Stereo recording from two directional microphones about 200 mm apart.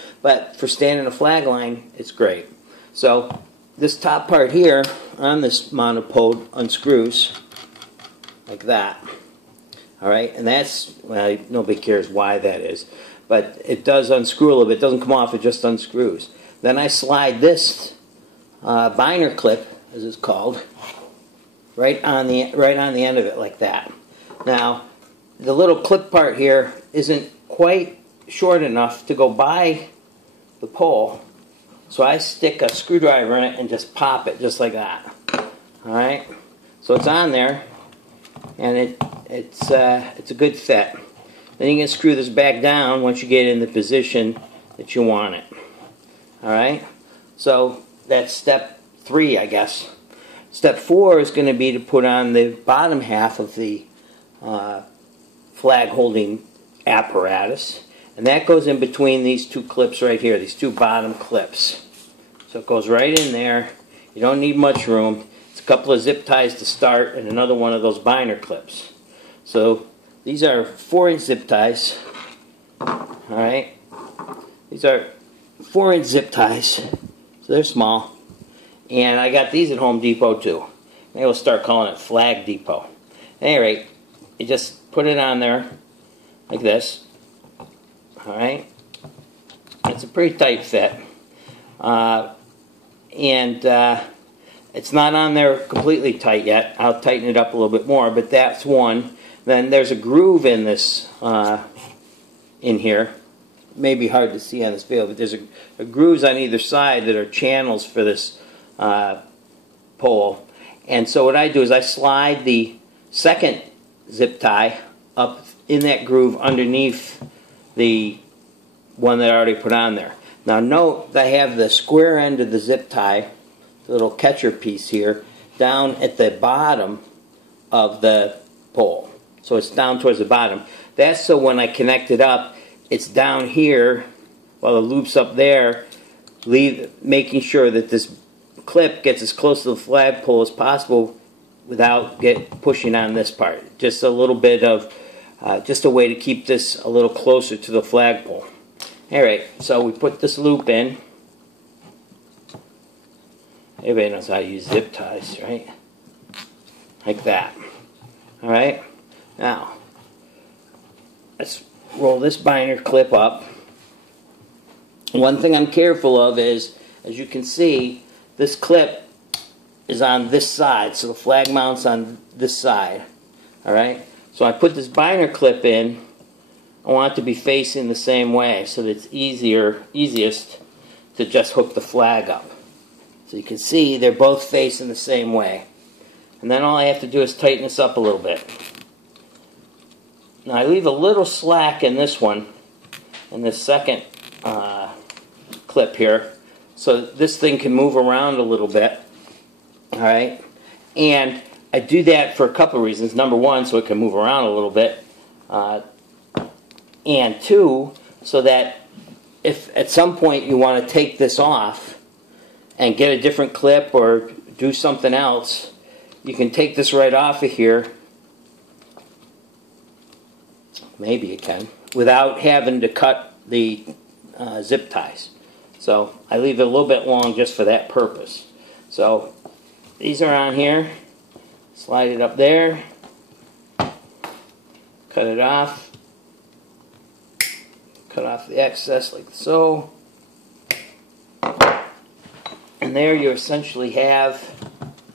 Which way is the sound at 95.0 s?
35° right (ahead or behind).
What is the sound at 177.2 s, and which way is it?
Speech, 40° right (ahead or behind).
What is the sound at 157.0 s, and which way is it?
Speech, 40° right (ahead or behind).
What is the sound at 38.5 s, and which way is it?
Speech, 35° right (ahead or behind).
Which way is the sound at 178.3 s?
35° right (ahead or behind).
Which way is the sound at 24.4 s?
40° right (ahead or behind).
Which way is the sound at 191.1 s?
30° right (ahead or behind).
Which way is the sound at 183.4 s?
40° right (ahead or behind).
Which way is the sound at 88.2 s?
35° right (ahead or behind).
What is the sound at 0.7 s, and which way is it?
Speech, 45° right (ahead or behind).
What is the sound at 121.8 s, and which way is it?
Speech, 30° right (ahead or behind).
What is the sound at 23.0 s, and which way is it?
Speech, 25° right (ahead or behind).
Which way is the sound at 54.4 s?
45° right (ahead or behind).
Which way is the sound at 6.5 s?
20° right (ahead or behind).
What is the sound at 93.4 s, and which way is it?
Speech, 35° right (ahead or behind).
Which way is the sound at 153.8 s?
35° right (ahead or behind).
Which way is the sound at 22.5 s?
25° right (ahead or behind).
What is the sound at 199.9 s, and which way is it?
Speech, 35° right (ahead or behind).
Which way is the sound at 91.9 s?
35° right (ahead or behind).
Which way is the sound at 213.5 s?
45° right (ahead or behind).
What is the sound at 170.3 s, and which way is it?
Speech, 45° right (ahead or behind).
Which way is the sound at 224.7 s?
45° right (ahead or behind).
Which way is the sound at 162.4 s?
40° right (ahead or behind).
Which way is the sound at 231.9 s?
40° right (ahead or behind).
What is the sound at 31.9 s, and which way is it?
Speech, 45° right (ahead or behind).